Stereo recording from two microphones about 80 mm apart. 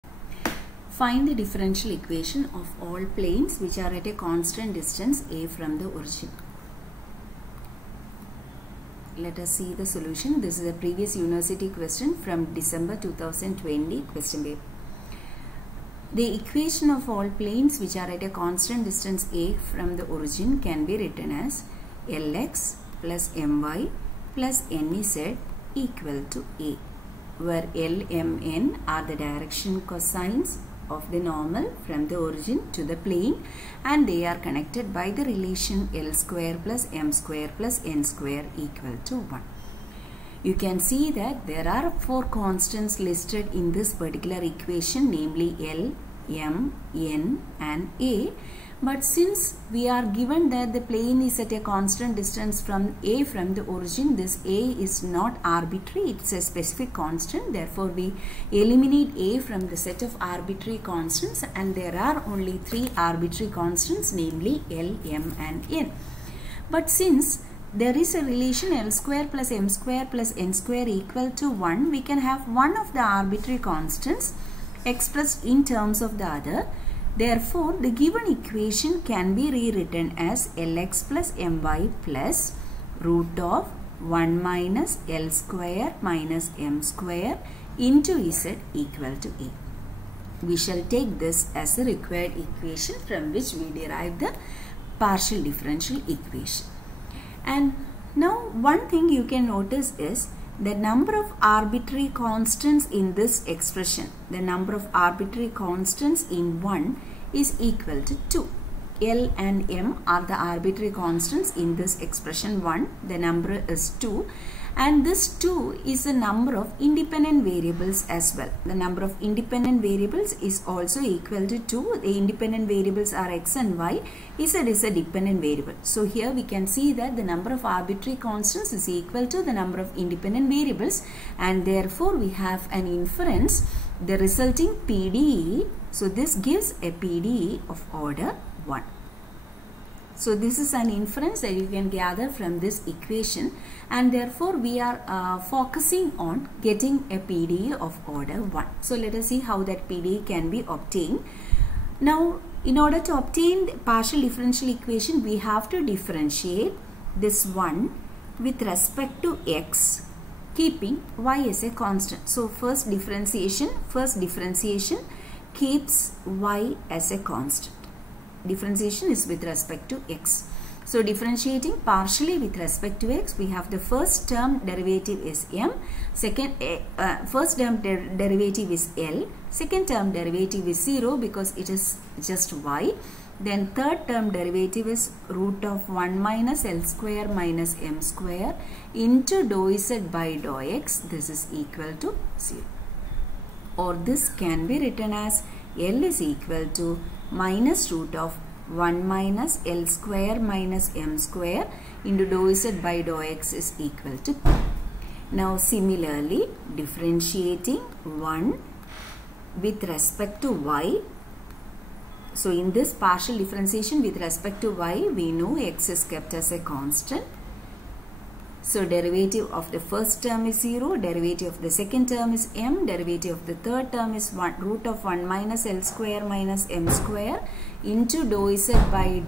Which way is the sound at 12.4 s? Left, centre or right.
Centre.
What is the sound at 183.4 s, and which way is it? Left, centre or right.
A woman's voice, centre.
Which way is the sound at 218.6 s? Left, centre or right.
Centre.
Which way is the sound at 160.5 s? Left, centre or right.
Centre.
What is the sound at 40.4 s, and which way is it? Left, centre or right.
A woman's voice, centre.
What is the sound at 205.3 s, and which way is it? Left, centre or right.
A woman's voice, centre.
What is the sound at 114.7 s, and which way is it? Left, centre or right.
A woman's voice, centre.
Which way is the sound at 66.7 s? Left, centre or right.
Centre.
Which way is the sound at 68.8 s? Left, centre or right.
Centre.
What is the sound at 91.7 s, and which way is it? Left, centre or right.
A woman's voice, centre.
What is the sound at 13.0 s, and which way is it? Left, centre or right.
A woman's voice, centre.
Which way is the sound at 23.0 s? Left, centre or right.
Centre.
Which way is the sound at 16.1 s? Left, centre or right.
Centre.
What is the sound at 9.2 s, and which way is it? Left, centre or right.
A woman's voice, centre.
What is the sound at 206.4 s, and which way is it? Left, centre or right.
A woman's voice, centre.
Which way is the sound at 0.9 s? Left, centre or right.
Centre.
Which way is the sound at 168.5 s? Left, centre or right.
Centre.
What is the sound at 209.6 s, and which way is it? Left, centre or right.
A woman's voice, centre.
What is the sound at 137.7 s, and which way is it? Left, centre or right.
Speech, centre.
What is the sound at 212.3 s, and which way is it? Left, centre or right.
A woman's voice, centre.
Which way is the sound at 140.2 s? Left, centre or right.
Centre.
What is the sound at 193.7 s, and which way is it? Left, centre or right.
A woman's voice, centre.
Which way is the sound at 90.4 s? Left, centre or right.
Centre.